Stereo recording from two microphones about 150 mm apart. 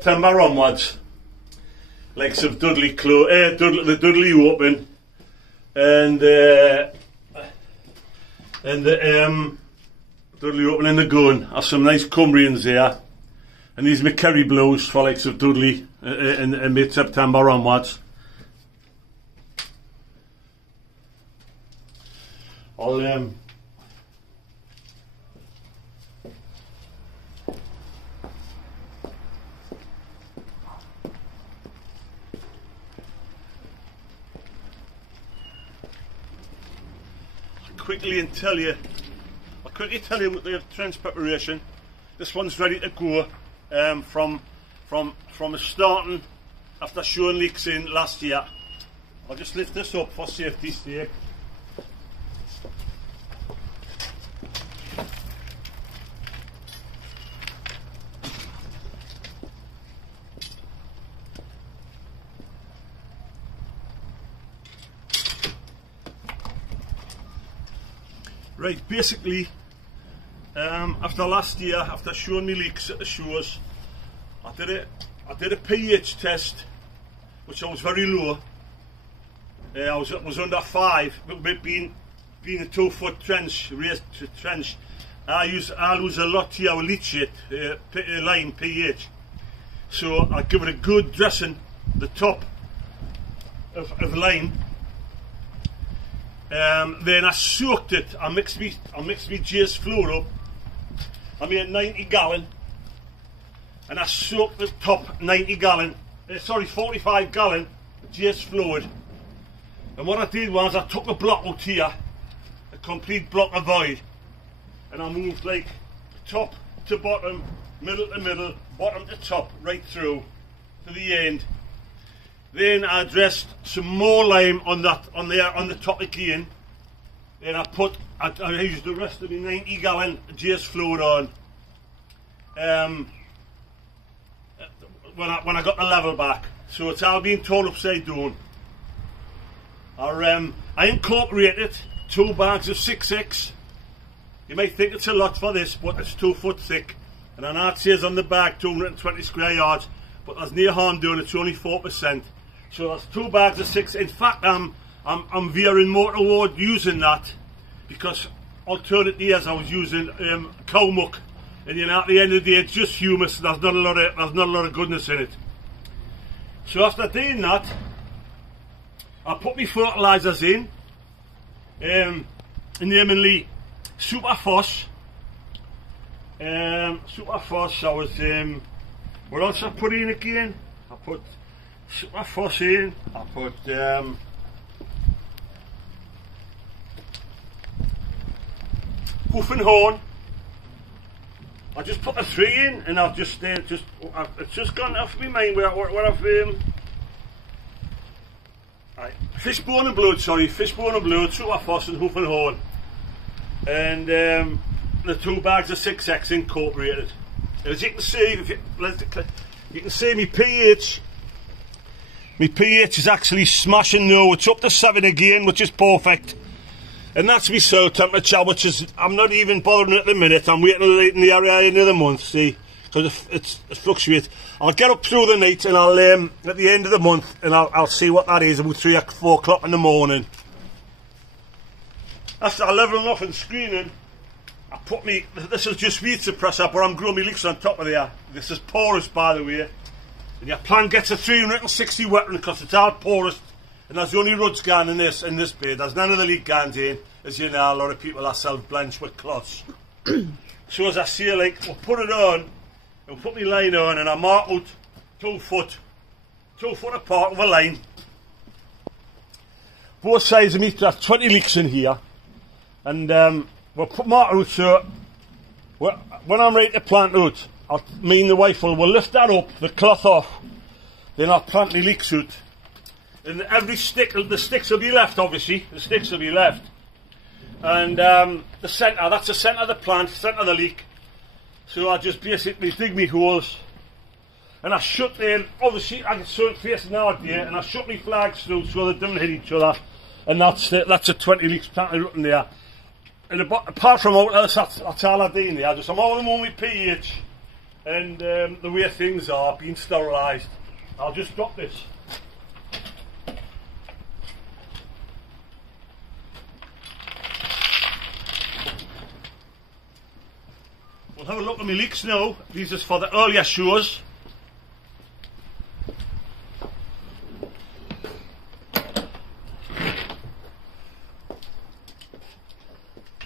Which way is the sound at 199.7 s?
25° right (ahead or behind).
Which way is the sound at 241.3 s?
20° right (ahead or behind).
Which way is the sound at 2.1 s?
10° right (ahead or behind).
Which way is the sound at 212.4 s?
55° right (ahead or behind).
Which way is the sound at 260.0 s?
25° right (ahead or behind).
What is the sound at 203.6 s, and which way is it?
A man's voice, 10° right (ahead or behind).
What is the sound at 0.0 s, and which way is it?
A man's voice, 15° right (ahead or behind).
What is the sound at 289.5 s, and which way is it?
A man's voice, 5° right (ahead or behind).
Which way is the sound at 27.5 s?
90° left.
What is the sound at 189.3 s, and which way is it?
A man's voice, 20° right (ahead or behind).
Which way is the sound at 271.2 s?
30° right (ahead or behind).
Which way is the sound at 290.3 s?
40° right (ahead or behind).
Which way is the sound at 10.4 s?
15° right (ahead or behind).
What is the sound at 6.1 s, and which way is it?
Mantra, 5° right (ahead or behind).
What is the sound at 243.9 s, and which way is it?
Speech, 15° right (ahead or behind).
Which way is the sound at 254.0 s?
15° right (ahead or behind).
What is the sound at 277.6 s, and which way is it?
A man's voice, 25° right (ahead or behind).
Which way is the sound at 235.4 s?
Centre (ahead or behind).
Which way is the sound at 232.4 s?
10° right (ahead or behind).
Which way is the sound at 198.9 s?
15° right (ahead or behind).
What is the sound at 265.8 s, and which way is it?
A man's voice, 30° right (ahead or behind).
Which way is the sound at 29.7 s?
90° left.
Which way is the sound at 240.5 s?
10° left (ahead or behind).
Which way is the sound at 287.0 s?
10° right (ahead or behind).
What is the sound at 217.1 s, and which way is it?
A man's voice, 70° right (ahead or behind).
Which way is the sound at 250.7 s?
10° right (ahead or behind).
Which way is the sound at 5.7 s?
15° right (ahead or behind).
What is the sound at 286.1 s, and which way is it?
A man's voice, 15° right (ahead or behind).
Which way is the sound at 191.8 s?
15° right (ahead or behind).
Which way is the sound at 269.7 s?
40° right (ahead or behind).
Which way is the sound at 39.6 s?
5° right (ahead or behind).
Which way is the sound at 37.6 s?
5° right (ahead or behind).